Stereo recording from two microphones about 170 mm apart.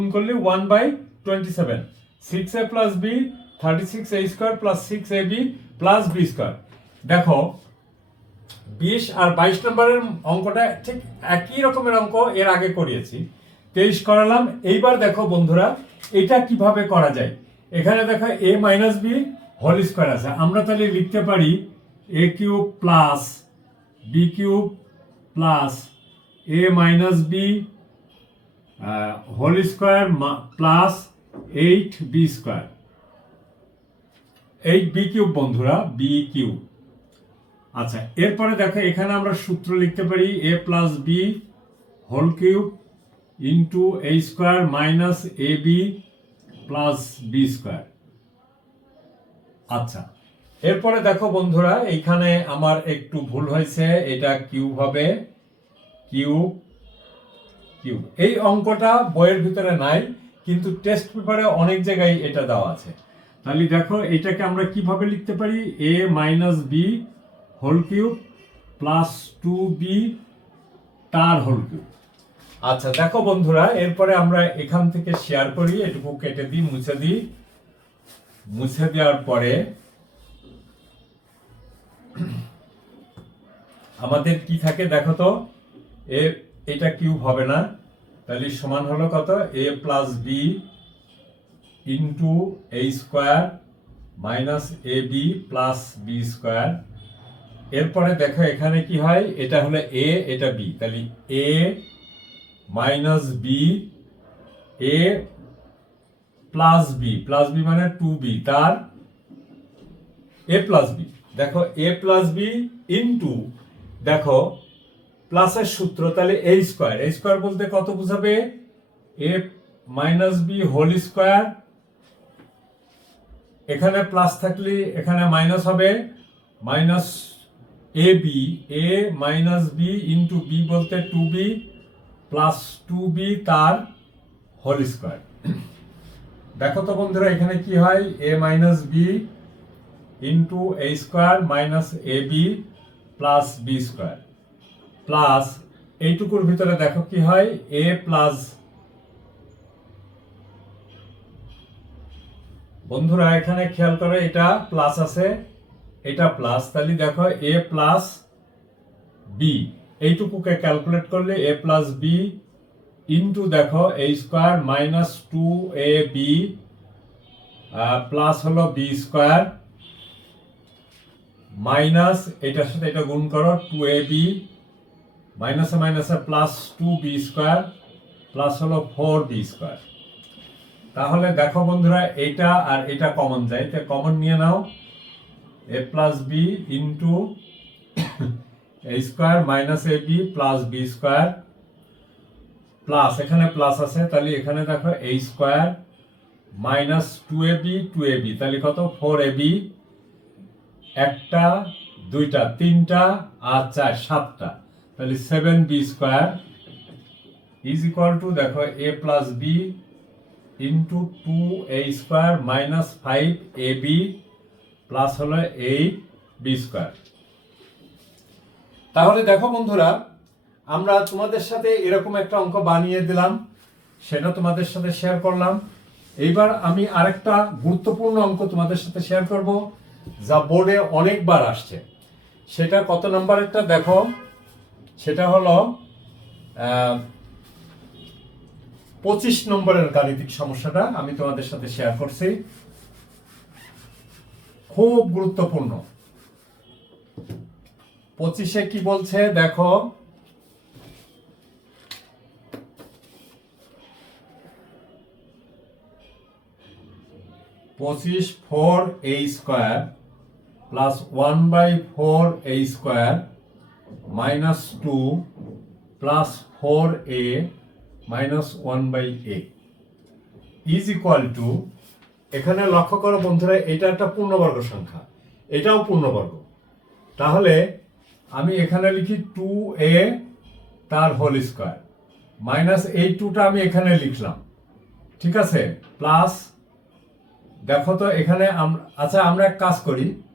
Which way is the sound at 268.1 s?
10° left (ahead or behind).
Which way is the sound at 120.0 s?
10° left (ahead or behind).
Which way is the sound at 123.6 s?
15° left (ahead or behind).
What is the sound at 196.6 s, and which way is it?
Speech, 10° left (ahead or behind).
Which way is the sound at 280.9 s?
15° left (ahead or behind).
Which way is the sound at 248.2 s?
15° left (ahead or behind).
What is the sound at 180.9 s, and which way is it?
Speech, 15° left (ahead or behind).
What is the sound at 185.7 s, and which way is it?
Speech, 15° left (ahead or behind).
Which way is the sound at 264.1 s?
10° left (ahead or behind).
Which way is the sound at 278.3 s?
15° left (ahead or behind).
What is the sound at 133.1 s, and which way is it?
Speech, 10° left (ahead or behind).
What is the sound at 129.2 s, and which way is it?
Speech, 10° left (ahead or behind).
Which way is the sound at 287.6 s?
10° left (ahead or behind).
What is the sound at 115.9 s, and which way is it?
Speech, 10° left (ahead or behind).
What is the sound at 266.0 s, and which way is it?
Speech, 10° left (ahead or behind).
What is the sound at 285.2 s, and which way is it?
Speech, 15° left (ahead or behind).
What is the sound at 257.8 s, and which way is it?
Speech, 15° left (ahead or behind).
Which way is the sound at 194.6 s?
10° left (ahead or behind).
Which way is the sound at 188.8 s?
10° left (ahead or behind).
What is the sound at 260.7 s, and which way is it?
Speech, 10° left (ahead or behind).